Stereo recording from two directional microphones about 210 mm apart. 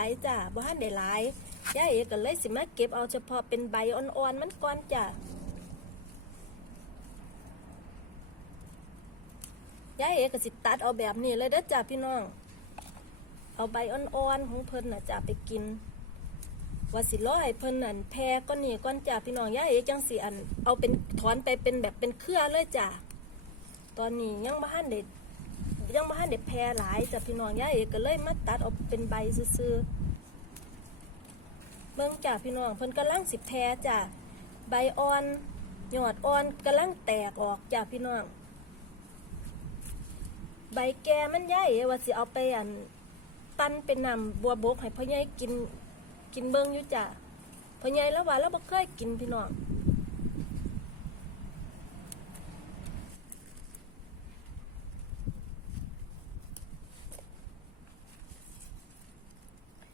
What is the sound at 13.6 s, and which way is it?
A woman's voice, 35° left (ahead or behind).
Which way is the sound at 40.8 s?
35° left (ahead or behind).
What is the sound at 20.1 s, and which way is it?
Speech, 35° left (ahead or behind).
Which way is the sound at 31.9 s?
35° left (ahead or behind).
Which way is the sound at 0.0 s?
40° left (ahead or behind).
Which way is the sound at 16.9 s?
35° left (ahead or behind).